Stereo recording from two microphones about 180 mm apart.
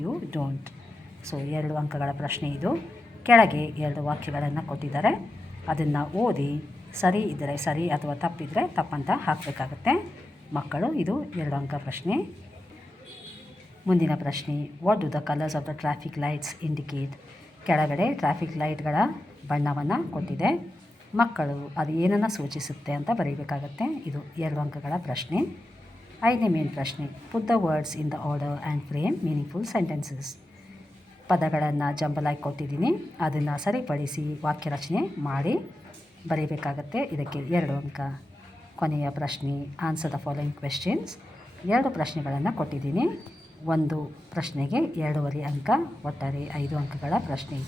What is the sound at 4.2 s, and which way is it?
A woman's voice, 10° right (ahead or behind).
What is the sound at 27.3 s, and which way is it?
Speech, centre (ahead or behind).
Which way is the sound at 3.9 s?
5° left (ahead or behind).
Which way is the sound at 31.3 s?
5° right (ahead or behind).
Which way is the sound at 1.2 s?
15° right (ahead or behind).